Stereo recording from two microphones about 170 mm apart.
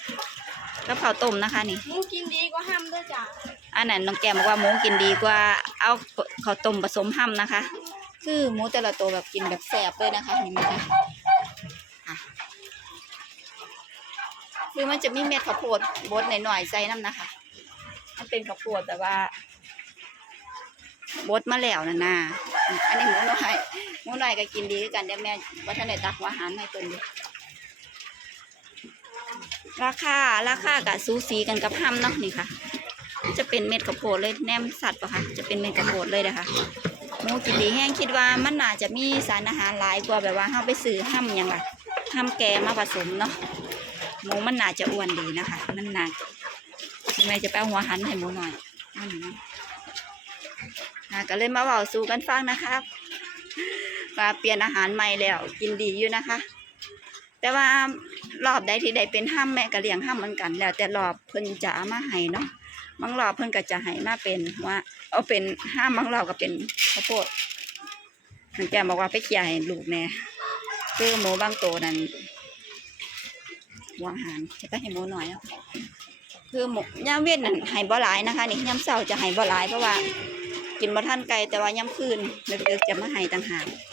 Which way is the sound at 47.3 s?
Centre (ahead or behind).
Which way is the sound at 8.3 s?
10° right (ahead or behind).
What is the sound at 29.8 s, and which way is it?
Speech, centre (ahead or behind).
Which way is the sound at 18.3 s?
10° left (ahead or behind).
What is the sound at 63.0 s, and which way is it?
Speech, 5° left (ahead or behind).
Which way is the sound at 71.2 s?
5° left (ahead or behind).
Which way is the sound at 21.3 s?
5° right (ahead or behind).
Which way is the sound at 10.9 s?
30° right (ahead or behind).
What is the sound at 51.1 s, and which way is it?
A woman's voice, centre (ahead or behind).